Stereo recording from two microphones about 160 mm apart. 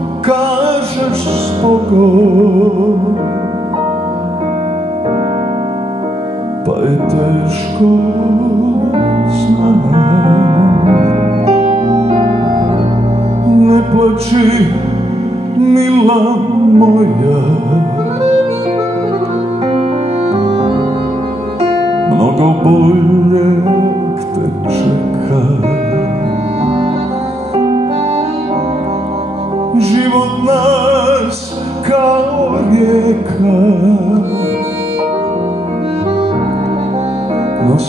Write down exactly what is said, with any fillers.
кажеш спокой, па е тешко знам. Не плачи, мила моја, mnogo boljeg te čeka. Život nas kao rijeka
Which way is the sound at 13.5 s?
40° right (ahead or behind).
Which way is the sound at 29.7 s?
40° right (ahead or behind).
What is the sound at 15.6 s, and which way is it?
Music, 40° right (ahead or behind).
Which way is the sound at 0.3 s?
40° right (ahead or behind).